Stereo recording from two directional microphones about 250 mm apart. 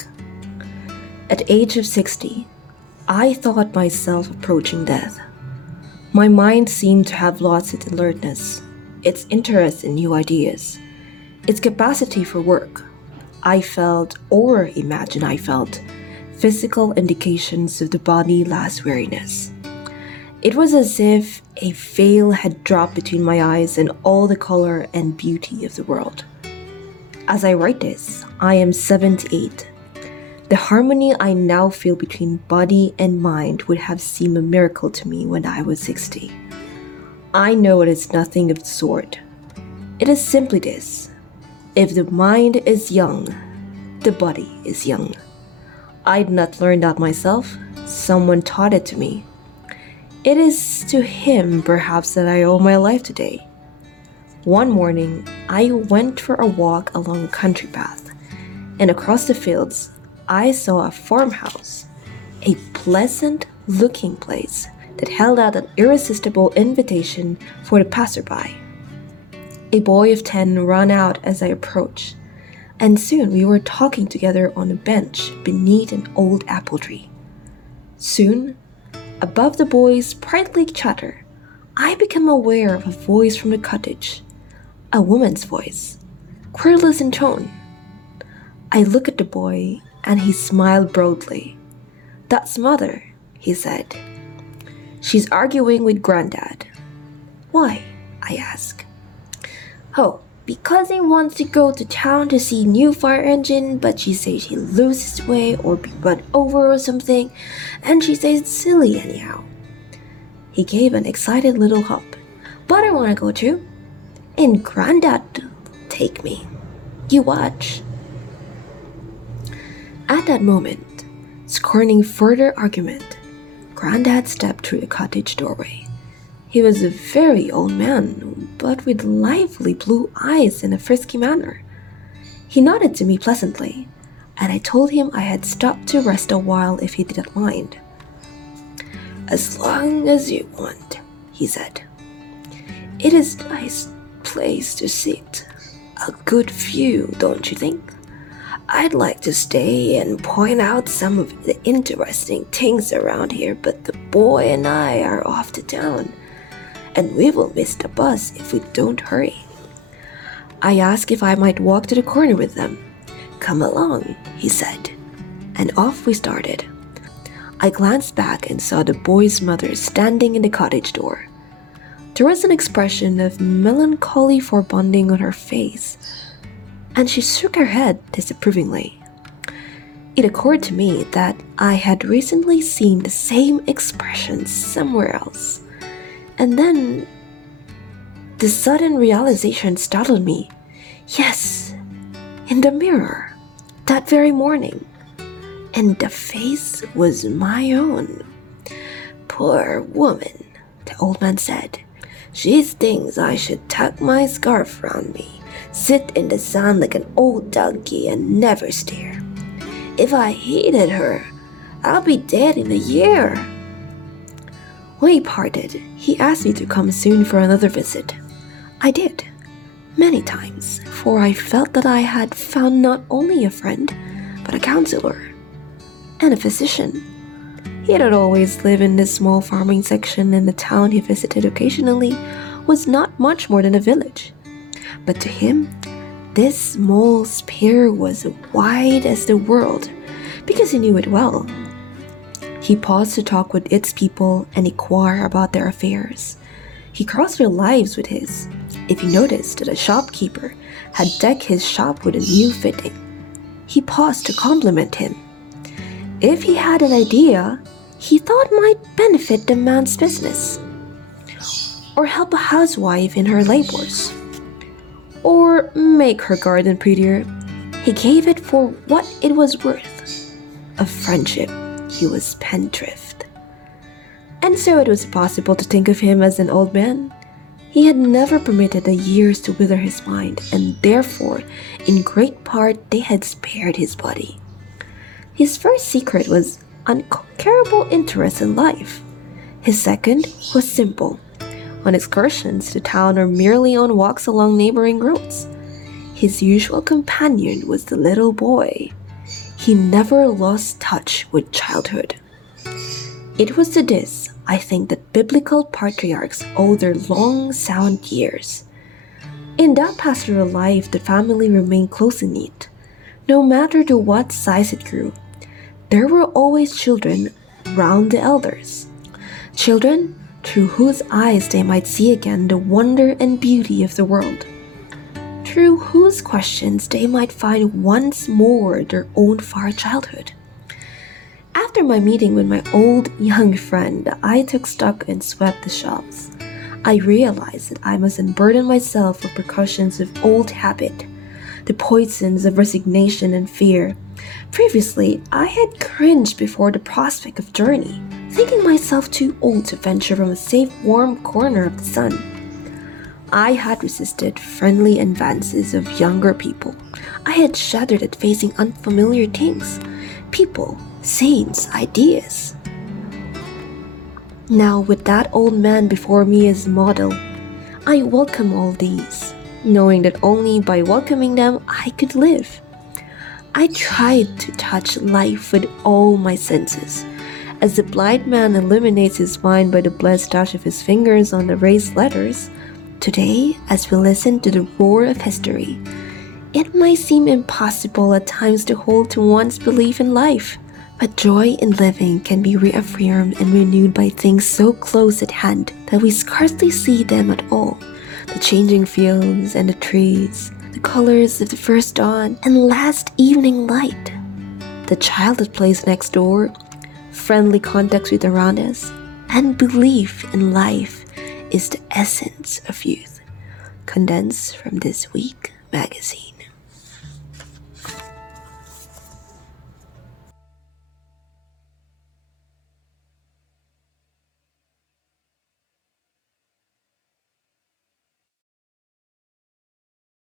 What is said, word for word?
At the age of sixty, I thought myself approaching death. My mind seemed to have lost its alertness, its interest in new ideas, its capacity for work. I felt, or imagine I felt, physical indications of the body last weariness. It was as if a veil had dropped between my eyes and all the color and beauty of the world. As I write this, I am seventy-eight. The harmony I now feel between body and mind would have seemed a miracle to me when I was sixty. I know it is nothing of the sort. It is simply this: if the mind is young, the body is young. I'd not learned that myself, someone taught it to me. It is to him perhaps that I owe my life today. One morning, I went for a walk along a country path, and across the fields, I saw a farmhouse, a pleasant-looking place that held out an irresistible invitation for the passerby. A boy of ten ran out as I approached, and soon we were talking together on a bench beneath an old apple tree. Soon, above the boy's sprightly chatter, I became aware of a voice from the cottage, a woman's voice, querulous in tone. I looked at the boy, and he smiled broadly. "That's mother," he said. "She's arguing with Granddad." "Why?" I asked. "Oh, because he wants to go to town to see new fire engine, but she says he loses his way or be run over or something, and she says it's silly anyhow." He gave an excited little hop. "But I want to go too. And Granddad take me. You watch." At that moment, scorning further argument, Granddad stepped through the cottage doorway. He was a very old man, but with lively blue eyes and a frisky manner. He nodded to me pleasantly, and I told him I had stopped to rest a while if he didn't mind. "As long as you want," he said. "It is a nice place to sit. A good view, don't you think? I'd like to stay and point out some of the interesting things around here, but the boy and I are off to town, and we will miss the bus if we don't hurry." I asked if I might walk to the corner with them. "Come along," he said, and off we started. I glanced back and saw the boy's mother standing in the cottage door. There was an expression of melancholy foreboding on her face, and she shook her head disapprovingly. It occurred to me that I had recently seen the same expression somewhere else, and then the sudden realization startled me. Yes, in the mirror, that very morning, and the face was my own. "Poor woman," the old man said. "She thinks I should tuck my scarf round me, sit in the sun like an old donkey, and never stir. If I hated her, I'll be dead in a year." When he parted, he asked me to come soon for another visit. I did, many times, for I felt that I had found not only a friend, but a counselor. and a physician. He had always lived in this small farming section, and the town he visited occasionally was not much more than a village. But to him, this small sphere was wide as the world, because he knew it well. He paused to talk with its people and inquire about their affairs. He crossed their lives with his, if he noticed that a shopkeeper had decked his shop with a new fitting. He paused to compliment him. If he had an idea he thought might benefit the man's business, or help a housewife in her labors, or make her garden prettier, he gave it for what it was worth. Of friendship, he was spendthrift. And so it was possible to think of him as an old man. He had never permitted the years to wither his mind, and therefore, in great part, they had spared his body. His first secret was unconquerable interest in life. His second was simple. On excursions to town or merely on walks along neighboring roads. His usual companion was the little boy. He never lost touch with childhood. It was to this, I think, that biblical patriarchs owe their long, sound years. In that pastoral life, the family remained closely knit. No matter to what size it grew, there were always children round the elders. Children through whose eyes they might see again the wonder and beauty of the world. Through whose questions they might find once more their own far childhood. After my meeting with my old young friend, I took stock and swept the shops. I realized that I must unburden myself of precautions of old habit, the poisons of resignation and fear. Previously, I had cringed before the prospect of journey, thinking myself too old to venture from a safe warm corner of the sun. I had resisted friendly advances of younger people. I had shuddered at facing unfamiliar things, people, scenes, ideas. Now, with that old man before me as model, I welcome all these, knowing that only by welcoming them I could live. I tried to touch life with all my senses, as the blind man illuminates his mind by the blessed touch of his fingers on the raised letters. Today, as we listen to the roar of history, it might seem impossible at times to hold to one's belief in life, but joy in living can be reaffirmed and renewed by things so close at hand that we scarcely see them at all. The changing fields and the trees, the colors of the first dawn and last evening light, the child that plays next door, friendly contacts with around us, and belief in life is the essence of youth. Condensed from this week magazine.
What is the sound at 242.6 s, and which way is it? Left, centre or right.
Speech, left.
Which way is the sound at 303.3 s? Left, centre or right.
Left.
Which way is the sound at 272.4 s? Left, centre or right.
Left.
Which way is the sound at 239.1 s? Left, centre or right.
Left.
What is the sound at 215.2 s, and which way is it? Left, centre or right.
Speech, left.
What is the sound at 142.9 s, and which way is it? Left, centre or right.
Speech, left.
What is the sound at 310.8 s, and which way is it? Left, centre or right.
Speech, left.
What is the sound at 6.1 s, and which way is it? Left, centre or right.
Speech, left.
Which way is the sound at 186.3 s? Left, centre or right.
Left.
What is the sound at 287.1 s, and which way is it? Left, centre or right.
Music, left.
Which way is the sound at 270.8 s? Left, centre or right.
Left.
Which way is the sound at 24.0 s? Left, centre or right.
Left.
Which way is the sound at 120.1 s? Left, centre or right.
Left.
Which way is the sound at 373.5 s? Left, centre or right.
Left.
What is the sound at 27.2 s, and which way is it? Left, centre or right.
Speech, left.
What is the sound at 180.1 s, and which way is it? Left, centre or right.
A woman's voice, left.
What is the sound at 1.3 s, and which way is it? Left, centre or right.
Speech, left.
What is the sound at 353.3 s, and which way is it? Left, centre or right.
Speech, left.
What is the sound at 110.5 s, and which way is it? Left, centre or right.
A woman's voice, left.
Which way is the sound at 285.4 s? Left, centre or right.
Left.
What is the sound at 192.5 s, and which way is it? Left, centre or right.
A woman's voice, left.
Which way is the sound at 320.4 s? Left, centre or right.
Left.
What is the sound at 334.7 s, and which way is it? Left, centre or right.
Speech, left.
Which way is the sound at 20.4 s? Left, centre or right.
Left.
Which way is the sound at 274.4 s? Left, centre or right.
Left.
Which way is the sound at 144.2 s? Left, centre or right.
Left.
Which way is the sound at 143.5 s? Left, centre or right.
Left.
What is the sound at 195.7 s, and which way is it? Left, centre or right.
A woman's voice, left.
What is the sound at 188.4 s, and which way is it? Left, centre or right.
A woman's voice, left.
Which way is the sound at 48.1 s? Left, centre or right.
Left.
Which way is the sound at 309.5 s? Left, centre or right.
Left.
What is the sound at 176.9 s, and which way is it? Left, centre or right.
A woman's voice, left.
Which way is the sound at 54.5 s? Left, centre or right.
Left.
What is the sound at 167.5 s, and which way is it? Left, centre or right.
A woman's voice, left.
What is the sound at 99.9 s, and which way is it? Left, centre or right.
A woman's voice, left.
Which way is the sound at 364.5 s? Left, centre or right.
Left.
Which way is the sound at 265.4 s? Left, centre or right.
Left.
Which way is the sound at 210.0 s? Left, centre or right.
Left.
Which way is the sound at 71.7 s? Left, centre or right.
Left.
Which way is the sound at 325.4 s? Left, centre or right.
Left.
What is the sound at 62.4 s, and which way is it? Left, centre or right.
Speech, left.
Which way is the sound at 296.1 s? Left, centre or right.
Left.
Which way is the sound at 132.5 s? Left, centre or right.
Left.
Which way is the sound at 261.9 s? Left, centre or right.
Left.